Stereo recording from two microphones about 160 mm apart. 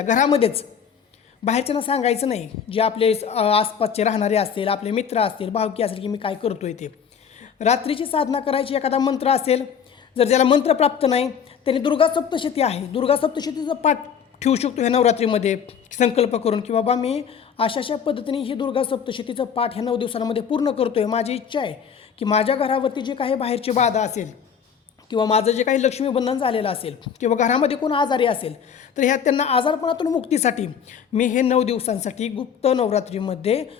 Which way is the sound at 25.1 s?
30° left (ahead or behind).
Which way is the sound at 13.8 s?
45° left (ahead or behind).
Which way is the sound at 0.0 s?
50° left (ahead or behind).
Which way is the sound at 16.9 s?
40° left (ahead or behind).